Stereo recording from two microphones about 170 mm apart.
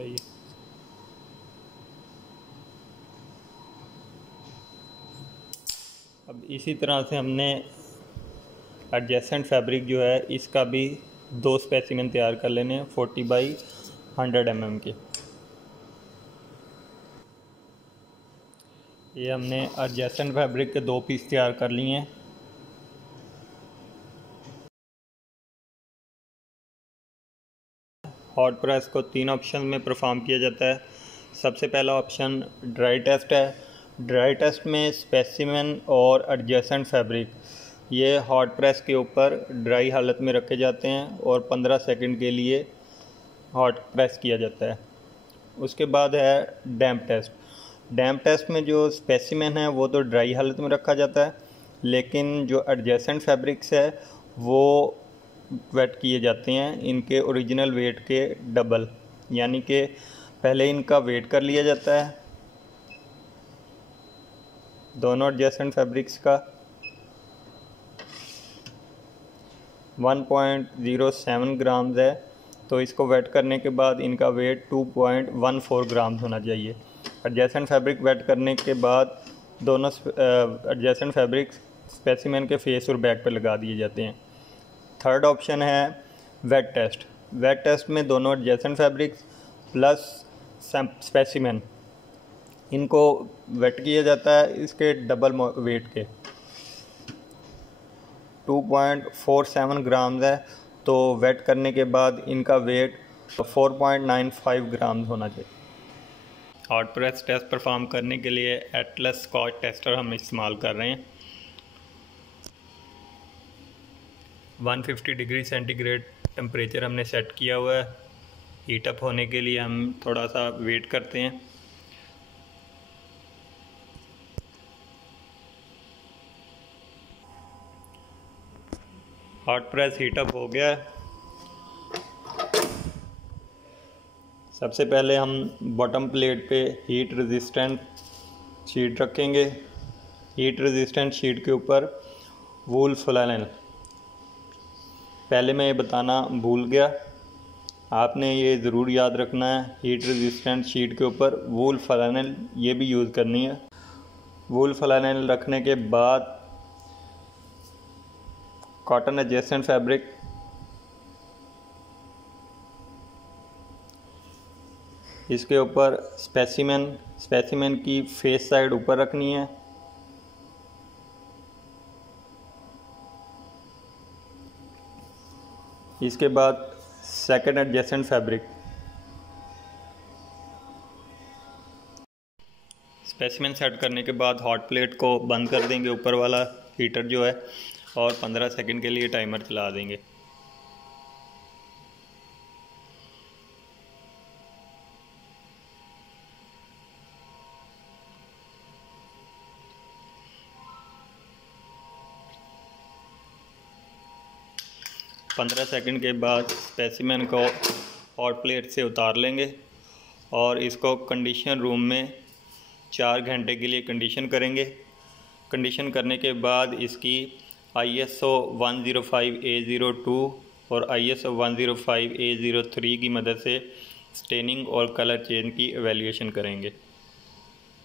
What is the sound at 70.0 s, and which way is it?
A man's voice, centre (ahead or behind).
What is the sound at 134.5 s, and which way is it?
A man's voice, 10° right (ahead or behind).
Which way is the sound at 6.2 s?
10° right (ahead or behind).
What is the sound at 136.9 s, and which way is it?
A man's voice, 10° right (ahead or behind).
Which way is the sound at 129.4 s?
5° right (ahead or behind).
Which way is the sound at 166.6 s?
10° right (ahead or behind).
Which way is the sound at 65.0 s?
5° right (ahead or behind).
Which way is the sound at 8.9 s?
10° right (ahead or behind).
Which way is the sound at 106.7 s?
Centre (ahead or behind).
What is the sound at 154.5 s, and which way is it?
A man's voice, 10° right (ahead or behind).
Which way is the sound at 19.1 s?
5° right (ahead or behind).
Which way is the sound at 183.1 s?
5° right (ahead or behind).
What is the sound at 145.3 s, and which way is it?
A man's voice, 5° right (ahead or behind).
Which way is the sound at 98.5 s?
Centre (ahead or behind).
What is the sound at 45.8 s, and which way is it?
Speech, 5° right (ahead or behind).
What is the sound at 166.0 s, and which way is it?
Speech, 35° right (ahead or behind).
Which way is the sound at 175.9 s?
15° right (ahead or behind).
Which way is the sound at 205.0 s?
15° right (ahead or behind).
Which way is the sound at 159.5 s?
10° right (ahead or behind).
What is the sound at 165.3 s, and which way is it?
Speech, 15° right (ahead or behind).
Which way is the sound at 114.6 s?
Centre (ahead or behind).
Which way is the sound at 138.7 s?
10° right (ahead or behind).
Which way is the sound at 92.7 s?
Centre (ahead or behind).